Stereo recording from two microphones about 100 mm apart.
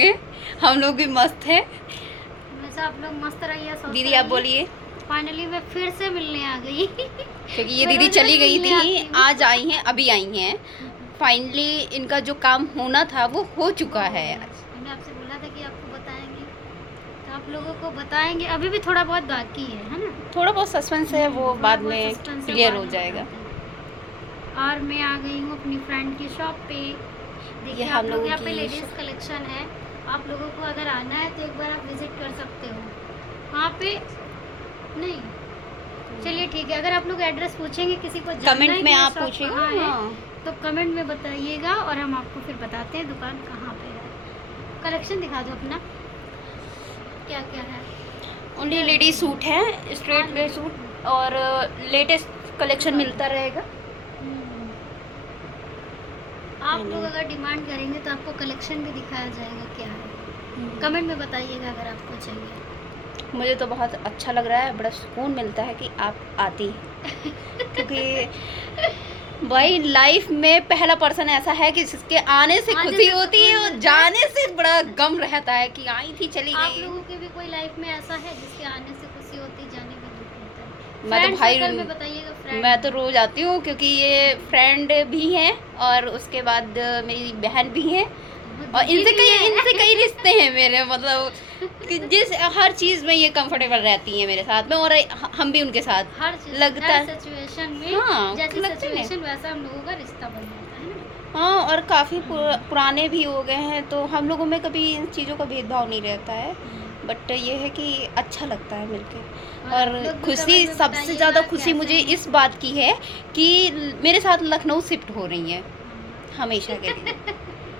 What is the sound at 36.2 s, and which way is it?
A woman's voice, centre (ahead or behind).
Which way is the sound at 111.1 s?
85° right.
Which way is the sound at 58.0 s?
30° right (ahead or behind).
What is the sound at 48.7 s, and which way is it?
A woman's voice, 90° right.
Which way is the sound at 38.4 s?
80° right.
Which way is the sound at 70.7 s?
60° right (ahead or behind).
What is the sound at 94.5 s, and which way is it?
A woman's voice, 75° right (ahead or behind).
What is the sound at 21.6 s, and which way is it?
Speech, 70° right (ahead or behind).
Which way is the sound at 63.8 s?
45° right (ahead or behind).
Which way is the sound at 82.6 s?
55° right (ahead or behind).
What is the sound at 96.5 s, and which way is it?
A woman's voice, 55° right (ahead or behind).